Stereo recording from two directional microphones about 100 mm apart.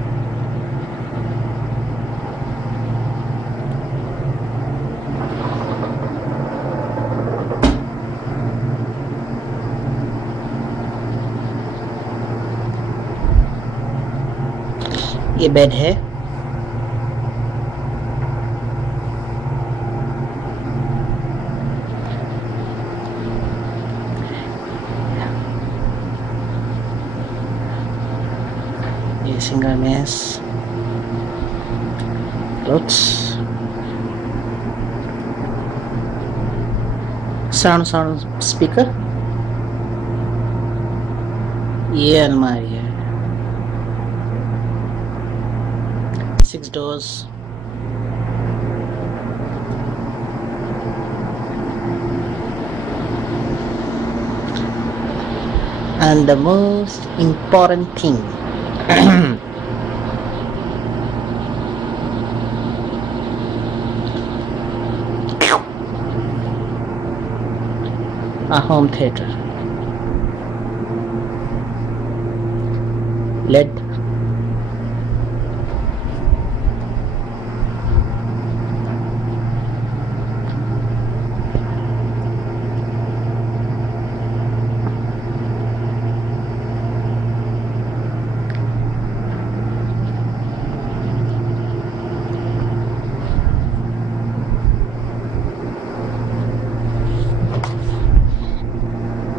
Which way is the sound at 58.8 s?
25° right (ahead or behind).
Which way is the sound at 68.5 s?
30° right (ahead or behind).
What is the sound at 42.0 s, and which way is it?
Speech, 20° right (ahead or behind).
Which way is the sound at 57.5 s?
25° right (ahead or behind).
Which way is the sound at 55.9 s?
25° right (ahead or behind).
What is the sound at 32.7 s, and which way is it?
Speech, 25° right (ahead or behind).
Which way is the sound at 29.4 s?
20° right (ahead or behind).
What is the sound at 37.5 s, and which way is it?
Speech, 20° right (ahead or behind).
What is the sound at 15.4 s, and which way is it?
Speech, 20° right (ahead or behind).